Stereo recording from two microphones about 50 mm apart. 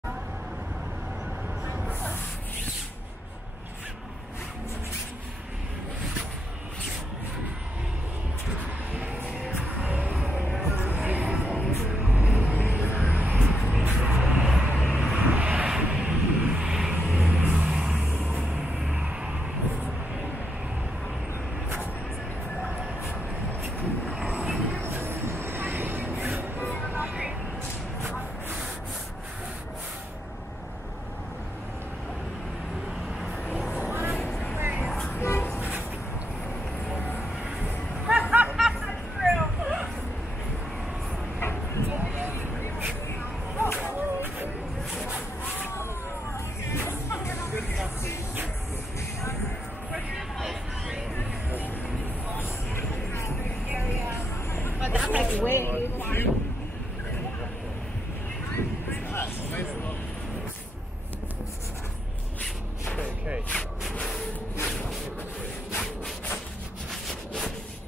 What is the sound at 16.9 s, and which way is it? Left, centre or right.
Vehicle, right.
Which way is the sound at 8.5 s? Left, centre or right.
Right.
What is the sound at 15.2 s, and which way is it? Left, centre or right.
Vehicle, right.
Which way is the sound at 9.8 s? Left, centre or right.
Right.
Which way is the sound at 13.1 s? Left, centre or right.
Right.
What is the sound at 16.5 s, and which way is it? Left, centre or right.
Vehicle, centre.